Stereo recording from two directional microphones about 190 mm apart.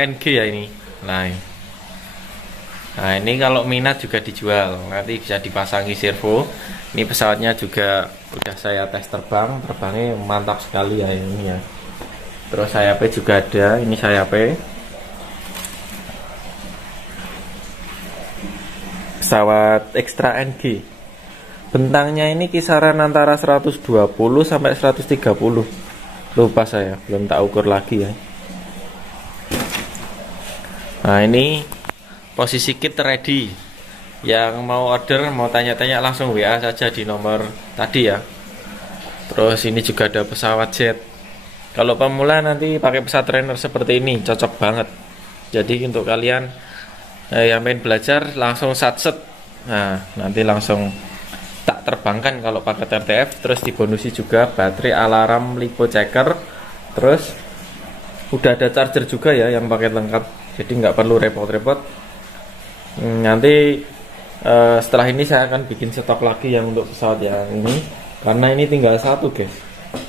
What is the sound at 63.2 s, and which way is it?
Speech, 5° left (ahead or behind).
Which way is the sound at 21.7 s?
10° right (ahead or behind).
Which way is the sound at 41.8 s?
Centre (ahead or behind).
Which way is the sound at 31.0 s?
5° left (ahead or behind).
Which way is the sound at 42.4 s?
20° right (ahead or behind).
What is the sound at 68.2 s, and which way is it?
Speech, 35° right (ahead or behind).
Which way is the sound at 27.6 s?
10° left (ahead or behind).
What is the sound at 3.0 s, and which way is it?
Speech, 5° left (ahead or behind).